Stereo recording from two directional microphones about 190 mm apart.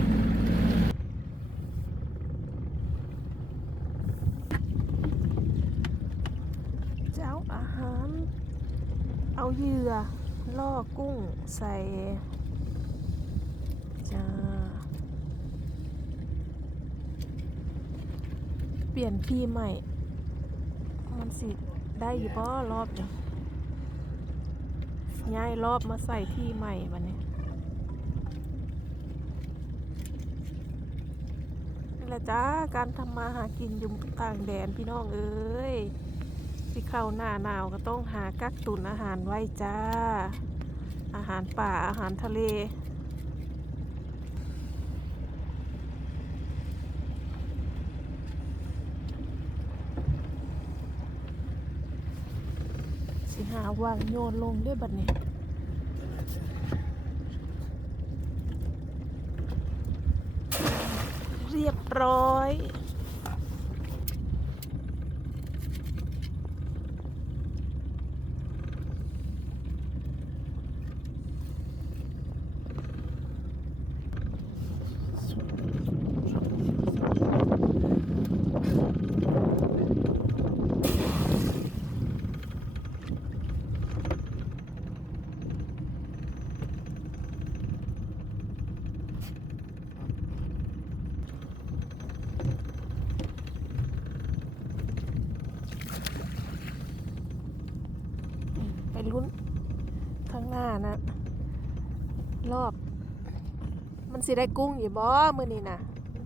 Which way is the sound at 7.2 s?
10° right (ahead or behind).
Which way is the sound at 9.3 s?
15° right (ahead or behind).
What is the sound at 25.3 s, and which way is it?
Speech, 5° right (ahead or behind).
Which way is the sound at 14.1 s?
10° right (ahead or behind).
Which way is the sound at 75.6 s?
Centre (ahead or behind).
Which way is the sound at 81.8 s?
Centre (ahead or behind).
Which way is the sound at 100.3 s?
10° right (ahead or behind).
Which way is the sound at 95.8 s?
60° left (ahead or behind).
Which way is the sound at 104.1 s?
10° right (ahead or behind).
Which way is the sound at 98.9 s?
10° right (ahead or behind).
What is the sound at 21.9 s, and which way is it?
Speech, 10° right (ahead or behind).